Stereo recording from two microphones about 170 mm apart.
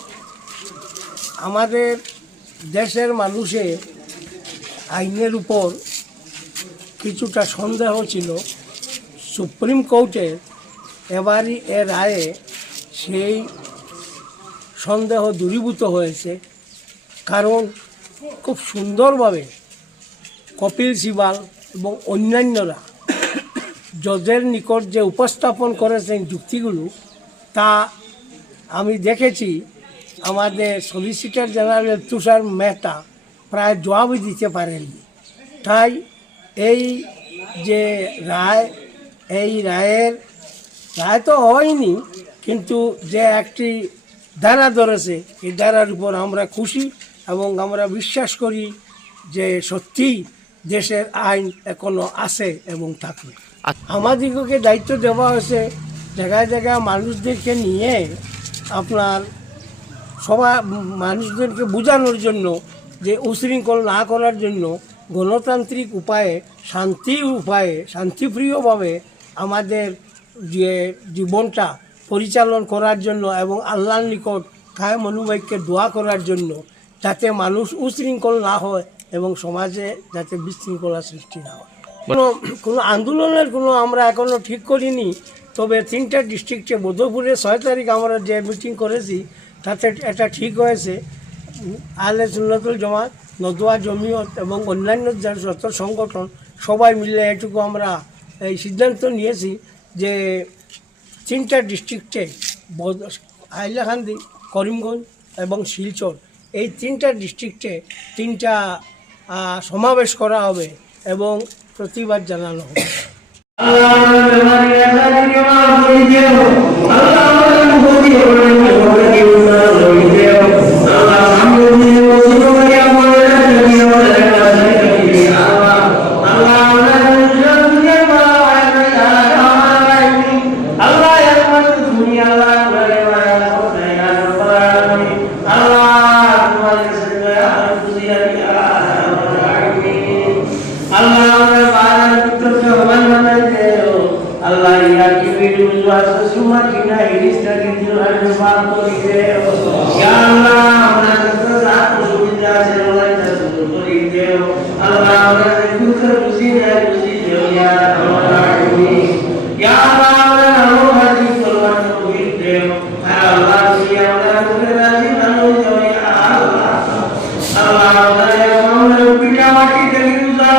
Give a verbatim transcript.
আমাদের দেশের মানুষের আইনের উপর কিছুটা সন্দেহ ছিল। সুপ্রিম কোর্টের এবারই এর রায়ে সেই সন্দেহ দূরীভূত হয়েছে, কারণ খুব সুন্দরভাবে কপিল সিবাল এবং অন্যান্যরা জজের নিকট যে উপস্থাপন করেছেন যুক্তিগুলো, তা আমি দেখেছি আমাদের সলিসিটর জেনারেল তুষার মেহতা প্রায় জবাবই দিতে পারেননি। তাই এই যে রায়, এই রায়ের রায় তো হয়নি, কিন্তু যে একটি ধারা ধরেছে এই ধারার উপর আমরা খুশি এবং আমরা বিশ্বাস করি যে সত্যিই দেশের আইন এখনো আছে এবং থাকবে। আমাদিগকে দায়িত্ব দেওয়া হয়েছে জায়গায় জায়গায় মানুষদেরকে নিয়ে আপনার সবাই মানুষদেরকে বোঝানোর জন্য যে উশৃঙ্খল না করার জন্য গণতান্ত্রিক উপায়ে শান্তি উপায়ে শান্তিপ্রিয়ভাবে আমাদের যে জীবনটা পরিচালন করার জন্য এবং আল্লাহর নিকট কায়েম অনুবাইককে দোয়া করার জন্য, যাতে মানুষ উশৃঙ্খল না হয় এবং সমাজে যাতে বিশৃঙ্খলা সৃষ্টি না হয়। কোনো কোনো আন্দোলনের কোনো আমরা এখনও ঠিক করিনি, তবে তিনটা ডিস্ট্রিক্টে বদরপুরে ছয় তারিখ আমরা যে মিটিং করেছি তাতে এটা ঠিক হয়েছে। আহলে সুন্নাতুল জামাত, নদওয়া জমিয়ত এবং অন্যান্য যত সংগঠন সবাই মিলে এটুকু আমরা এই সিদ্ধান্ত নিয়েছি যে তিনটা ডিস্ট্রিক্টে হাইলাকান্দি, করিমগঞ্জ এবং শিলচর, এই তিনটা ডিস্ট্রিক্টে তিনটা সমাবেশ করা হবে এবং প্রতিবাদ জানানো হবে। Allah ya kibiru suasa semua kina iris lagi Tuhan berfirman ya Allah menakutkan aku sudah selesai tersebut itu Allah menakutkan musibah musibah ya Allah ini ya Allah menakutkan hati korban itu Allah siap menakutkan hati manusia ya Allah Allah yang mau kita mati dari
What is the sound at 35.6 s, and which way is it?
A man's voice, 30° left (ahead or behind).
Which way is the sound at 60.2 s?
25° left (ahead or behind).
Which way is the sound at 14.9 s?
20° left (ahead or behind).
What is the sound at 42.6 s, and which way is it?
Speech, 30° left (ahead or behind).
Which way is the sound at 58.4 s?
30° left (ahead or behind).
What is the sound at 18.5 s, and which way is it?
A man's voice, 25° left (ahead or behind).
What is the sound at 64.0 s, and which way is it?
A man's voice, 30° left (ahead or behind).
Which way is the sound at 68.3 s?
15° left (ahead or behind).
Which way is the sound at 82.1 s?
25° left (ahead or behind).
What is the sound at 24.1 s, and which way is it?
A man's voice, 25° left (ahead or behind).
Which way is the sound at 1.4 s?
25° left (ahead or behind).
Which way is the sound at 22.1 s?
25° left (ahead or behind).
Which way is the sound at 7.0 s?
30° left (ahead or behind).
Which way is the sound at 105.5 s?
30° left (ahead or behind).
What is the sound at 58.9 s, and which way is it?
Speech, 30° left (ahead or behind).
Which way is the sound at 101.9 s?
Centre (ahead or behind).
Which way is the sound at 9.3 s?
30° left (ahead or behind).